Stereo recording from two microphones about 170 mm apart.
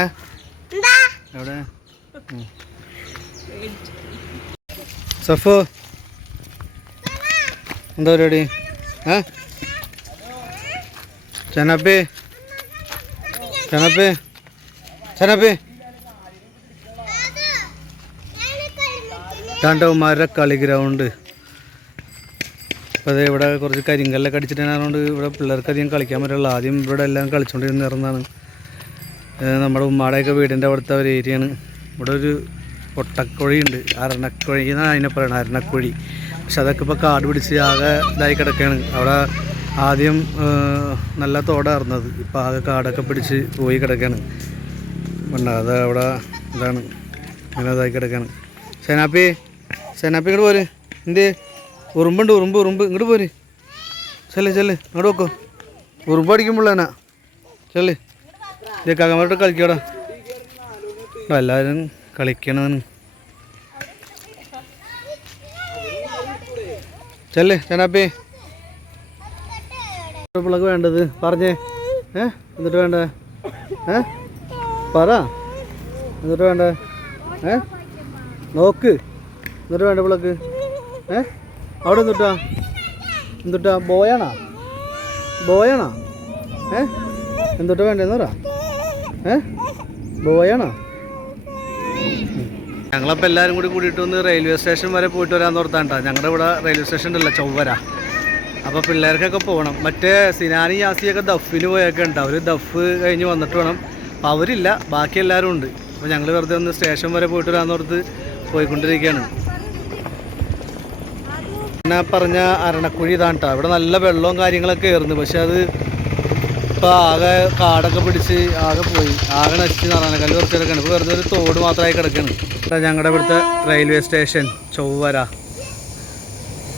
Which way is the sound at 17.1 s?
75° right (ahead or behind).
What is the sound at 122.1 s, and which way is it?
Speech, 65° right (ahead or behind).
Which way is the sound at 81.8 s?
10° left (ahead or behind).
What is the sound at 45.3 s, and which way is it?
Speech, 5° left (ahead or behind).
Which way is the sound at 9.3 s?
60° right (ahead or behind).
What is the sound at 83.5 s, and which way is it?
Speech, 10° left (ahead or behind).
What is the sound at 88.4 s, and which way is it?
Music, 35° left (ahead or behind).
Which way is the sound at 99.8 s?
5° right (ahead or behind).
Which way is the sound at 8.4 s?
80° right.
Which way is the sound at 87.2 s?
30° left (ahead or behind).